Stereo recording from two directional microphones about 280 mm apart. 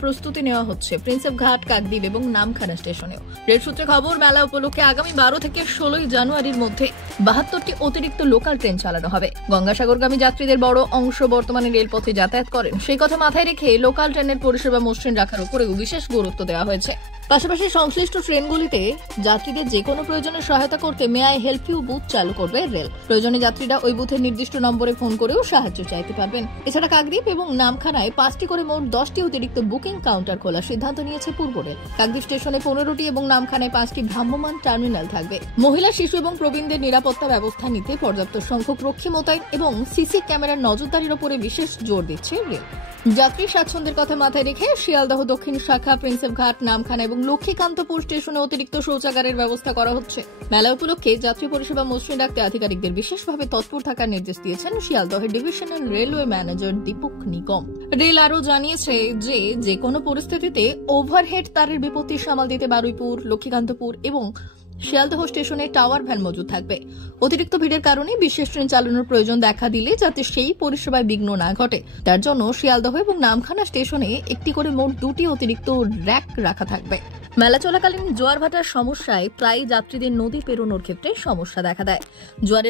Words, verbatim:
প্রস্তুতি নেওয়া হচ্ছে প্রিন্সেপ ঘাট, কাকদ্বীপ এবং নামখানা স্টেশনেও। রেল সূত্রে খবর, মেলা উপলক্ষে আগামী বারো থেকে ষোলোই জানুয়ারির মধ্যে বাহাত্তরটি অতিরিক্ত লোকাল ট্রেন চালানো হবে। গঙ্গাসাগরগামী যাত্রীদের বড় অংশ বর্তমানে রেলপথে যাতায়াত করেন, সেই কথা মাথায় রেখে লোকাল ট্রেনের পরিষেবা মসৃণ রাখার উপরেও বিশেষ গুরুত্ব দেওয়া হয়েছে। পাশাপাশি সংশ্লিষ্ট ট্রেনগুলিতে যাত্রীদের যে কোনো প্রয়োজনে সহায়তা করতে may I help you booth চালু করবে রেল। প্রয়োজনে যাত্রীরা ওই বুথের নির্দিষ্ট নম্বরে ফোন করেও সাহায্য চাইতে পারবেন। এছাড়া কাকদ্বীপ এবং নামখানায় পাঁচটি করে মোট দশটি অতিরিক্ত বুকিং কাউন্টার খোলার সিদ্ধান্ত নিয়েছে পূর্ব রেল। কাকদ্বীপ স্টেশনে পনেরোটি এবং নামখানায় পাঁচটি ভ্রাম্যমাণ টার্মিনাল থাকবে। মহিলা, শিশু এবং প্রবীণদের নিরাপত্তা ব্যবস্থা নিতে পর্যাপ্ত সংখ্যক রক্ষী মোতায়েন এবং সিসি ক্যামেরার নজরদারির উপরে বিশেষ জোর দিচ্ছে রেল। যাত্রী স্বাচ্ছন্দ্যের কথা মাথায় রেখে শিয়ালদহ দক্ষিণ শাখা, প্রিন্সেপ ঘাট, নামখানা এবং লক্ষ্মীকান্তপুর স্টেশনে অতিরিক্ত শৌচাগারের ব্যবস্থা করা হচ্ছে। মেলা উপলক্ষে যাত্রী পরিষেবা মসৃণ রাখতে আধিকারিকদের বিশেষভাবে তৎপর থাকার নির্দেশ দিয়েছেন শিয়ালদহের ডিভিশনাল রেলওয়ে ম্যানেজার দীপক নিগম। রেল আরও জানিয়েছে যে যে কোনো পরিস্থিতিতে ওভারহেড তারের বিপত্তি সামাল দিতে বারুইপুর, লক্ষ্মীকান্তপুর এবং শিয়ালদহ স্টেশনে টাওয়ার ভ্যান মজুদ থাকবে। অতিরিক্ত ভিড়ের কারণে বিশেষ ট্রেন চালানোর প্রয়োজন দেখা দিলে যাতে সেই পরিষেবায় বিঘ্ন না ঘটে, তার জন্য শিয়ালদহ এবং নামখানা স্টেশনে একটি করে মোট দুটি অতিরিক্ত র্যাক রাখা থাকবে। মেলা চলাকালীন জোয়ার ভাটার সমস্যায় প্রায় যাত্রীদের নদী পেরোনোর ক্ষেত্রে সমস্যা দেখা দেয়। জোয়ারের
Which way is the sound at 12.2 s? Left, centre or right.
Centre.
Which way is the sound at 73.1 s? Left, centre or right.
Left.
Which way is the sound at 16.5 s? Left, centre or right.
Centre.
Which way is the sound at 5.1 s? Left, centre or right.
Left.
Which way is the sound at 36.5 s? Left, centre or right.
Centre.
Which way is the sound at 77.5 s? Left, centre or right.
Centre.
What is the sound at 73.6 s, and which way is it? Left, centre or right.
A woman's voice, centre.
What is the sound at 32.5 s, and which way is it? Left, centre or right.
Speech, left.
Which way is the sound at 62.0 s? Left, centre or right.
Centre.